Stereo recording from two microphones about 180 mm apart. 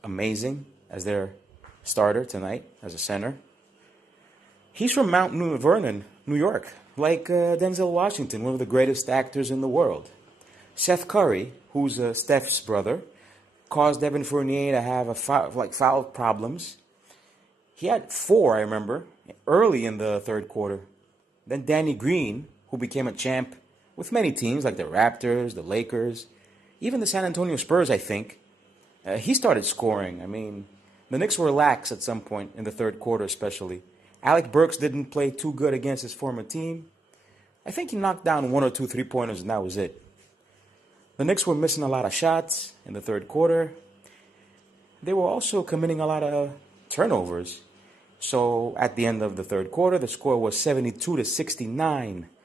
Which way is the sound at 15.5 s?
15° right (ahead or behind).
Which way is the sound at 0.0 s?
Centre (ahead or behind).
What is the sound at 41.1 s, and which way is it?
Speech, centre (ahead or behind).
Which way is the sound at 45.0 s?
Centre (ahead or behind).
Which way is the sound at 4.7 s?
Centre (ahead or behind).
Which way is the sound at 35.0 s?
Centre (ahead or behind).